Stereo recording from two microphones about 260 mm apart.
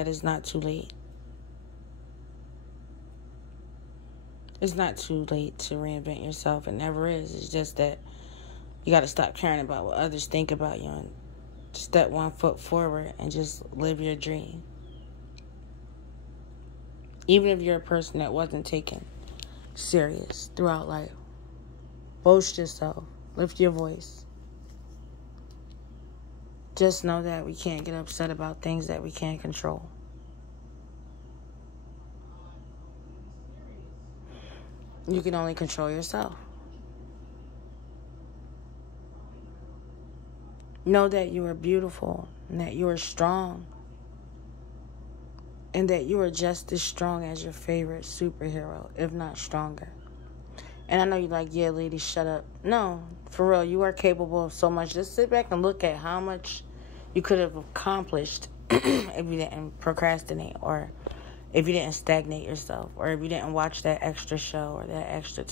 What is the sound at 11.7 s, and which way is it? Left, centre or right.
Speech, left.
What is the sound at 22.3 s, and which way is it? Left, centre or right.
Speech, centre.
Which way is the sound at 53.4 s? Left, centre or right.
Left.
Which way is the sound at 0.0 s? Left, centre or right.
Left.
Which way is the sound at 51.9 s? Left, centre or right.
Centre.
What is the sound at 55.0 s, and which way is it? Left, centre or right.
Speech, centre.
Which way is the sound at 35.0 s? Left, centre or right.
Centre.